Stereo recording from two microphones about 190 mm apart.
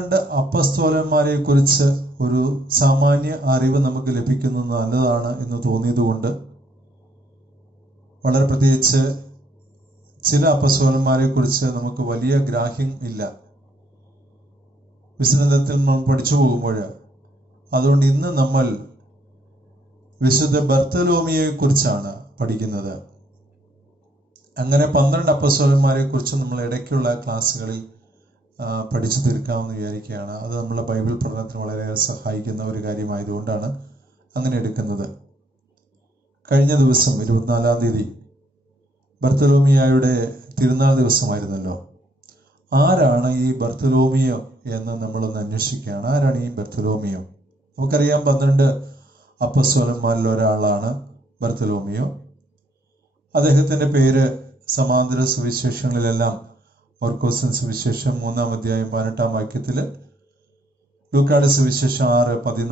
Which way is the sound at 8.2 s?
50° right (ahead or behind).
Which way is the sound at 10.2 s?
50° right (ahead or behind).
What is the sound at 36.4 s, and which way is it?
Speech, 50° right (ahead or behind).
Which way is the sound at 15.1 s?
50° right (ahead or behind).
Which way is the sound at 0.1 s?
50° right (ahead or behind).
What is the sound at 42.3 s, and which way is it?
A man's voice, 50° right (ahead or behind).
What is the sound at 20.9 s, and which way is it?
Speech, 50° right (ahead or behind).